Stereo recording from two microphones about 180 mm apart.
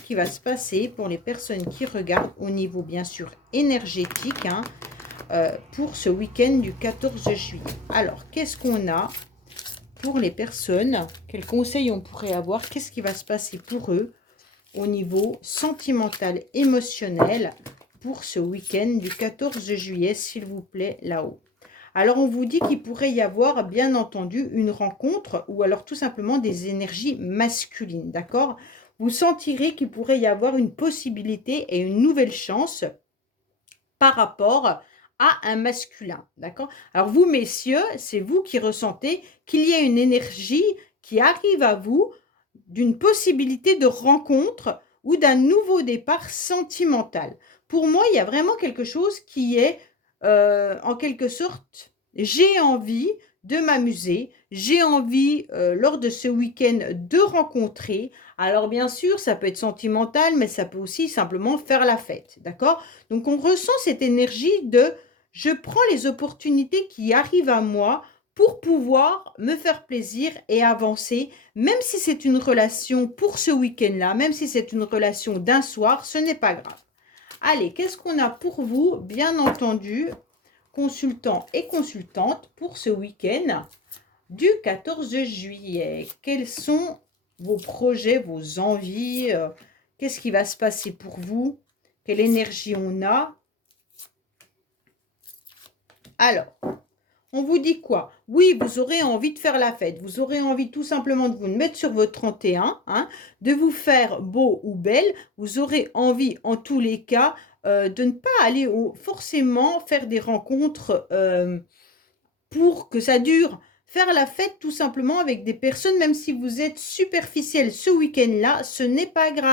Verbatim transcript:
qui va se passer pour les personnes qui regardent au niveau bien sûr énergétique hein, euh, pour ce week-end du quatorze juillet. Alors, qu'est-ce qu'on a pour les personnes? Quels conseils on pourrait avoir? Qu'est-ce qui va se passer pour eux au niveau sentimental, émotionnel pour ce week-end du quatorze juillet, s'il vous plaît, là-haut? Alors, on vous dit qu'il pourrait y avoir, bien entendu, une rencontre ou alors tout simplement des énergies masculines, d'accord? Vous sentirez qu'il pourrait y avoir une possibilité et une nouvelle chance par rapport à un masculin, d'accord? Alors, vous, messieurs, c'est vous qui ressentez qu'il y a une énergie qui arrive à vous d'une possibilité de rencontre ou d'un nouveau départ sentimental. Pour moi, il y a vraiment quelque chose qui est, euh, en quelque sorte, j'ai envie de m'amuser, j'ai envie, euh, lors de ce week-end, de rencontrer. Alors, bien sûr, ça peut être sentimental, mais ça peut aussi simplement faire la fête, d'accord? Donc, on ressent cette énergie de « je prends les opportunités qui arrivent à moi pour pouvoir me faire plaisir et avancer, même si c'est une relation pour ce week-end-là, même si c'est une relation d'un soir, ce n'est pas grave. » Allez, qu'est-ce qu'on a pour vous, bien entendu, consultants et consultantes, pour ce week-end du quatorze juillet? Quels sont vos projets, vos envies? Qu'est-ce qui va se passer pour vous? Quelle énergie on a? Alors, on vous dit quoi? Oui, vous aurez envie de faire la fête. Vous aurez envie tout simplement de vous mettre sur votre trente et un, hein, de vous faire beau ou belle. Vous aurez envie, en tous les cas, euh, de ne pas aller au, forcément faire des rencontres euh, pour que ça dure. Faire la fête tout simplement avec des personnes, même si vous êtes superficiel ce week-end-là, ce n'est pas grave.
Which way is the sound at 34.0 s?
45° left (ahead or behind).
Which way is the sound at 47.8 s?
50° left (ahead or behind).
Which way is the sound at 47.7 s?
50° left (ahead or behind).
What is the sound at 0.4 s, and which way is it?
Speech, 45° left (ahead or behind).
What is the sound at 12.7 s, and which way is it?
Speech, 45° left (ahead or behind).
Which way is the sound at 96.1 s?
50° left (ahead or behind).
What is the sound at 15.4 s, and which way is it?
Speech, 50° left (ahead or behind).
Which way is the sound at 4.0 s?
15° left (ahead or behind).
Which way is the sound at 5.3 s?
50° left (ahead or behind).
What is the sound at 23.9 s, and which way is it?
Speech, 55° left (ahead or behind).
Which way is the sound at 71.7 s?
50° left (ahead or behind).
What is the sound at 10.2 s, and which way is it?
Speech, 50° left (ahead or behind).